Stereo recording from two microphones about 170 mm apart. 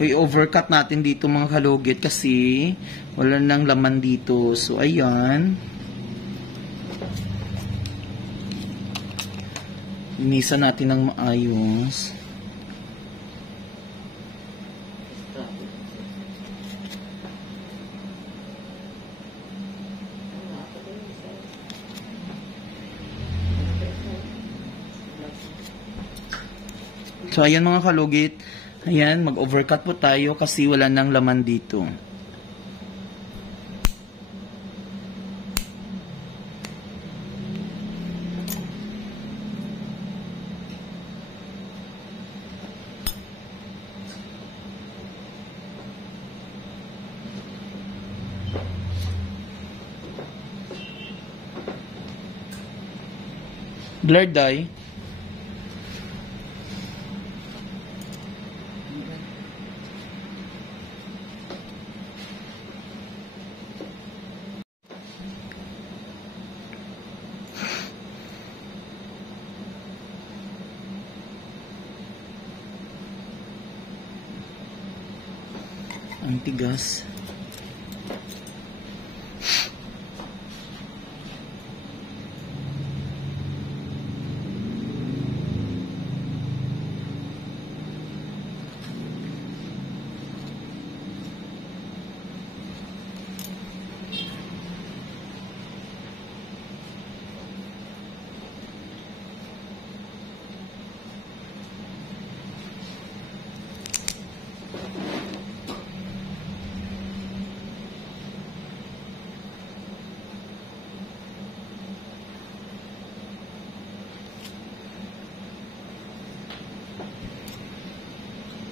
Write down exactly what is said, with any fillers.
I-overcut natin dito mga kalugit kasi wala nang laman dito. So, ayan. Linisan natin ng maayos. So, ayan mga kalugit. Ayan, mag-overcut po tayo kasi wala nang laman dito. Blurred dye. Ang tigas.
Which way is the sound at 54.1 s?
40° left (ahead or behind).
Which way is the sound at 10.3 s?
60° left (ahead or behind).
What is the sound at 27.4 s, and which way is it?
Speech, 75° left (ahead or behind).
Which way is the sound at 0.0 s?
70° left (ahead or behind).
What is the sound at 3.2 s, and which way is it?
Speech, 75° left (ahead or behind).